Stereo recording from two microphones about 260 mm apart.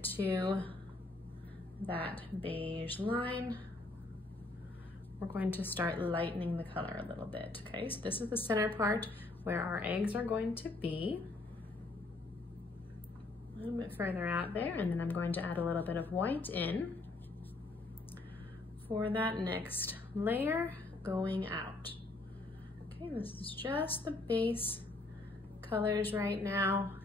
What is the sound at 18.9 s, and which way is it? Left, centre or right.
Speech, centre.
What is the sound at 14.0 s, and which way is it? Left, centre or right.
Speech, centre.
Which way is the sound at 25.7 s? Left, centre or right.
Centre.